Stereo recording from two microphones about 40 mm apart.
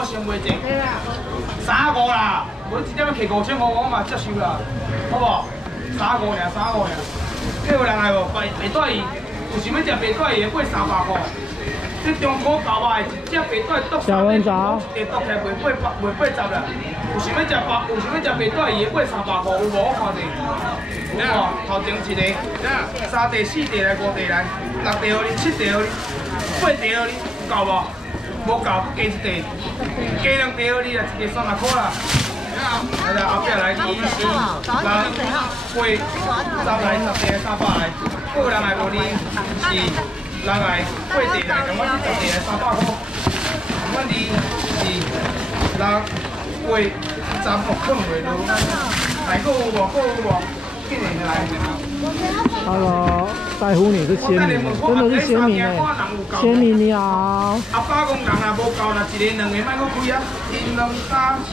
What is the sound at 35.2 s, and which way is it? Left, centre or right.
Speech, centre.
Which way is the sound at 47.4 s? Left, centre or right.
Right.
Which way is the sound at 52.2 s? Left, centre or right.
Right.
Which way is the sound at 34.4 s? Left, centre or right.
Centre.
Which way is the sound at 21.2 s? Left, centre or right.
Centre.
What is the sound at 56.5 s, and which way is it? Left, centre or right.
Speech, centre.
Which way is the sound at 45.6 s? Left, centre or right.
Right.